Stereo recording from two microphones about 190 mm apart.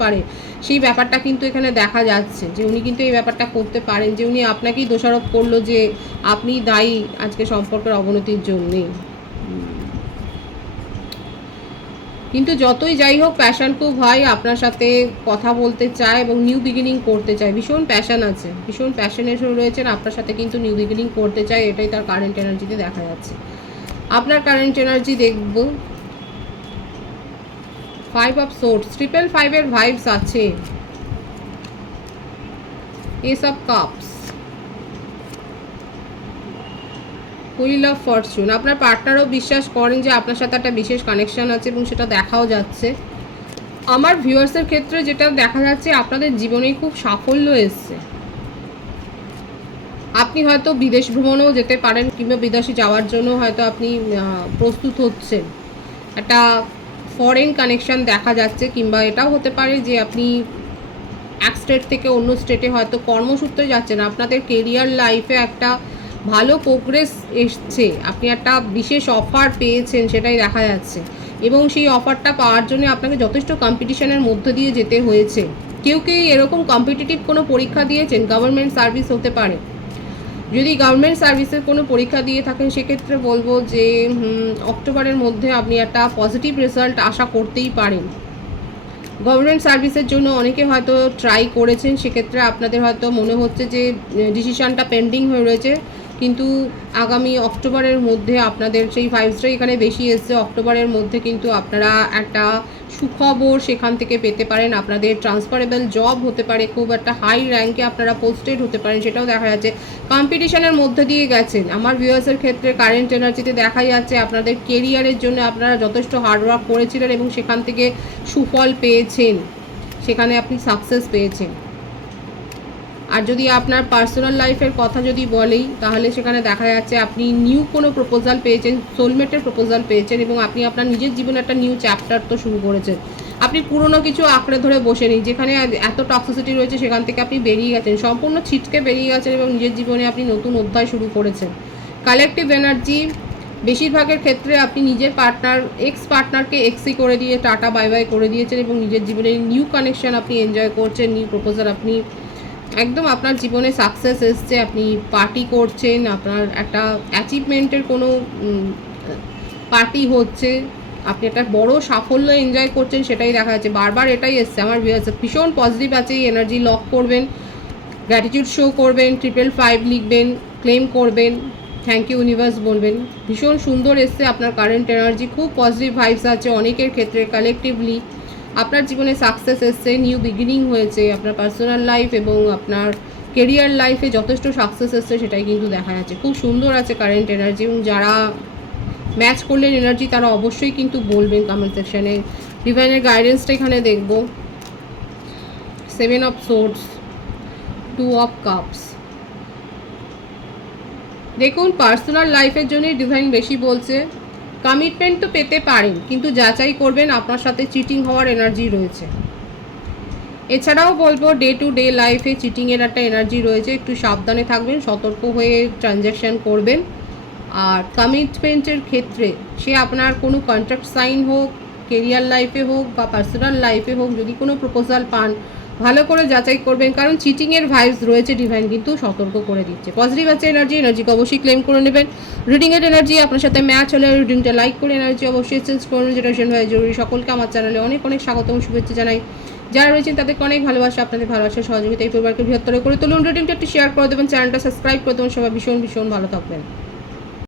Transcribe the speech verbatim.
পারে সেই ব্যাপারটা কিন্তু এখানে দেখা যাচ্ছে, যে উনি কিন্তু এই ব্যাপারটা করতে পারেন, যে উনি আপনাকেই দোষারোপ করলো যে আপনি দায়ী আজকে সম্পর্কের অবনতির জন্যে। কিন্তু যতই যাই হোক প্যাশন খুব ভাই আপনার সাথে কথা বলতে চায় এবং নিউ বিগিনিং করতে চায়, ভীষণ প্যাশন আছে, ভীষণ প্যাশনেট রয়েছেন আপনার সাথে, কিন্তু নিউ বিগিনিং করতে চায়, এটাই তার কারেন্ট এনার্জিতে দেখা যাচ্ছে। আপনার কারেন্ট এনার্জি দেখব, ফাইভ অফ সোর্ডস, ট্রিপল ফাইভের ভাইবস আছে, S of cups, wheel of Fortune. আপনার পার্টনারও বিশ্বাস করেন যে আপনার সাথে একটা বিশেষ কানেকশন আছে এবং সেটা দেখাও যাচ্ছে। আমার ভিউয়ার্সের ক্ষেত্রে যেটা দেখা যাচ্ছে আপনাদের জীবনে খুব সাফল্য এসছে, আপনি হয়তো বিদেশ ভ্রমণেও যেতে পারেন কিংবা বিদেশে যাওয়ার জন্য হয়তো আপনি প্রস্তুত হচ্ছেন, একটা ফরেন কানেকশন দেখা যাচ্ছে, কিংবা এটাও হতে পারে যে আপনি এক স্টেট থেকে অন্য স্টেটে হয়তো কর্মসূত্রে যাচ্ছেন, আপনাদের কেরিয়ার লাইফে একটা ভালো প্রোগ্রেস এসছে, আপনি একটা বিশেষ অফার পেয়েছেন সেটাই দেখা যাচ্ছে, এবং সেই অফারটা পাওয়ার জন্য আপনাকে যথেষ্ট কম্পিটিশনের মধ্যে দিয়ে যেতে হয়েছে। কেউ কেউ এরকম কম্পিটিটিভ কোনো পরীক্ষা দিয়েছেন, গভর্নমেন্ট সার্ভিস হতে পারে, যদি গভর্নমেন্ট সার্ভিসের কোনো পরীক্ষা দিয়ে থাকেন সেক্ষেত্রে বলবো যে অক্টোবরের মধ্যে আপনি একটা পজিটিভ রেজাল্ট আশা করতেই পারেন। গভর্নমেন্ট সার্ভিসের জন্য অনেকে হয়তো ট্রাই করেছেন, সেক্ষেত্রে আপনাদের হয়তো মনে হচ্ছে যে ডিসিশানটা পেন্ডিং হয়ে রয়েছে, কিন্তু আগামী অক্টোবরের মধ্যে আপনাদের সেই ভাইবসটাই এখানে বেশি এসছে, অক্টোবরের মধ্যে কিন্তু আপনারা একটা সুখবর সেখান থেকে পেতে পারেন, আপনাদের ট্রান্সফারেবল জব হতে পারে, খুব একটা হাই র্যাঙ্কে আপনারা পোস্টেড হতে পারেন, সেটাও দেখা যাচ্ছে। কম্পিটিশনের মধ্যে দিয়ে গেছেন, আমার ভিউয়ার্সের ক্ষেত্রে কারেন্ট এনার্জিতে দেখা যাচ্ছে আপনাদের কেরিয়ারের জন্য আপনারা যথেষ্ট হার্ডওয়ার্ক করেছিলেন এবং সেখান থেকে সুফল পেয়েছেন, সেখানে আপনি সাকসেস পেয়েছেন। আর যদি আপনার পার্সোনাল লাইফের কথা যদি বলেই, তাহলে সেখানে দেখা যাচ্ছে আপনি নিউ কোনো প্রপোজাল পেয়েছেন, সোলমেটের প্রপোজাল পেয়েছেন, এবং আপনি আপনার নিজের জীবনে একটা নিউ চ্যাপ্টার তো শুরু করেছেন। আপনি পুরনো কিছু আঁকড়ে ধরে বসে নেই, যেখানে এত টক্সিসিটি রয়েছে সেখান থেকে আপনি বেরিয়ে গেছেন, সম্পূর্ণ ছিটকে বেরিয়ে গেছেন এবং নিজের জীবনে আপনি নতুন অধ্যায় শুরু করেছেন। কালেকটিভ এনার্জি, বেশিরভাগের ক্ষেত্রে আপনি নিজের পার্টনার এক্স পার্টনারকে এক্সি করে দিয়ে টাটা বাই বাই করে দিয়েছেন এবং নিজের জীবনে নিউ কানেকশন আপনি এনজয় করছেন, নিউ প্রপোজাল আপনি একদম আপনার জীবনে সাকসেস এসছে, আপনি পার্টি করছেন, আপনার একটা অ্যাচিভমেন্টের কোনো পার্টি হচ্ছে, আপনি একটা বড় সাফল্য এনজয় করছেন, সেটাই দেখা যাচ্ছে। বারবার এটাই এসছে আমার ভিউয়ার্স, ভীষণ পজিটিভ আছে, এই এনার্জি লক করবেন, গ্র্যাটিটিউড শো করবেন, ট্রিপল ফাইভ লিখবেন, ক্লেম করবেন, থ্যাংক ইউ ইউনিভার্স বলবেন। ভীষণ সুন্দর এসছে আপনার কারেন্ট এনার্জি, খুব পজিটিভ ভাইবস আছে অনেকের ক্ষেত্রে। কালেকটিভলি আপনার জীবনে সাকসেস এসছে, নিউ বিগিনিং হয়েছে, আপনার পার্সোনাল লাইফ এবং আপনার কেরিয়ার লাইফে যথেষ্ট সাকসেস এসছে, সেটাই কিন্তু দেখা যাচ্ছে। খুব সুন্দর আছে কারেন্ট এনার্জি, এবং যারা ম্যাচ করলেন এনার্জি তারা অবশ্যই কিন্তু বলবেন কমেন্ট সেকশানে। ডিভাইনের গাইডেন্সটা এখানে দেখব, seven of swords, two of cups. দেখুন পার্সোনাল লাইফের জন্যই ডিভাইন বেশি বলছে, কমিটমেন্ট তো পেতে পারেন কিন্তু যাচাই করবেন, আপনার সাথে চিটিং হওয়ার এনার্জি রয়েছে। এছাড়াও বলবো ডে টু ডে লাইফে চিটিংয়ের একটা এনার্জি রয়েছে, একটু সাবধানে থাকবেন, সতর্ক হয়ে ট্রানজ্যাকশান করবেন। আর কমিটমেন্টের ক্ষেত্রে সে আপনার কোনো কন্ট্রাক্ট সাইন হোক, কেরিয়ার লাইফে হোক বা পার্সোনাল লাইফে হোক, যদি কোনো প্রপোজাল পান ভালো করে যাচাই করবেন, কারণ চিটিংয়ের ভাইবস রয়েছে, ডিভাইন কিন্তু সতর্ক করে দিচ্ছে। পজিটিভ আছে এনার্জি, এনার্জিকে অবশ্যই ক্লেম করে নেবেন। রিডিংয়ের এনার্জি আপনার সাথে ম্যাচ হলে রিডিংটা লাইক করে এনার্জি অবশ্যই চেঞ্জ করুন, যেটা ভীষণ হয় জরুরি। সকলকে আমার চ্যানেলে অনেক অনেক স্বাগত এবং শুভেচ্ছা জানাই। যারা রয়েছেন তাদেরকে অনেক ভালোবাসা, আপনাদের ভালোবাসা সহযোগিতা এই পরিবারকে বৃহত্তর করে তুলুন। রিডিংটা একটু শেয়ার করে দেবেন, চ্যানেলটা সাবস্ক্রাইব করে দেবেন। সবাই ভীষণ ভীষণ ভালো থাকবেন।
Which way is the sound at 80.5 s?
60° left (ahead or behind).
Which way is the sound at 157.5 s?
60° left (ahead or behind).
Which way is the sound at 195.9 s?
60° left (ahead or behind).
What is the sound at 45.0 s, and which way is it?
A woman's voice, 60° left (ahead or behind).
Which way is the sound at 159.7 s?
60° left (ahead or behind).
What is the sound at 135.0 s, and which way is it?
A woman's voice, 60° left (ahead or behind).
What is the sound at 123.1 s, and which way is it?
A woman's voice, 60° left (ahead or behind).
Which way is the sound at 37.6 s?
60° left (ahead or behind).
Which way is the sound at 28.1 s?
60° left (ahead or behind).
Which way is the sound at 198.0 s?
60° left (ahead or behind).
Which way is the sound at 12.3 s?
60° left (ahead or behind).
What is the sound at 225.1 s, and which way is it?
A woman's voice, 60° left (ahead or behind).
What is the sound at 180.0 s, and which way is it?
Speech, 60° left (ahead or behind).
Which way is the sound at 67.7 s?
60° left (ahead or behind).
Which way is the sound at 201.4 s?
60° left (ahead or behind).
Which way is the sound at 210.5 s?
65° left (ahead or behind).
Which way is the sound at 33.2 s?
60° left (ahead or behind).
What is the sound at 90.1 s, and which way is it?
A woman's voice, 60° left (ahead or behind).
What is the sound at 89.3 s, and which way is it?
A woman's voice, 60° left (ahead or behind).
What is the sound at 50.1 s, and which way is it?
A woman's voice, 60° left (ahead or behind).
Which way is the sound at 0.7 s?
60° left (ahead or behind).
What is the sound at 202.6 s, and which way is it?
A woman's voice, 60° left (ahead or behind).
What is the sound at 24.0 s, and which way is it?
A woman's voice, 60° left (ahead or behind).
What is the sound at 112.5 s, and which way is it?
A woman's voice, 60° left (ahead or behind).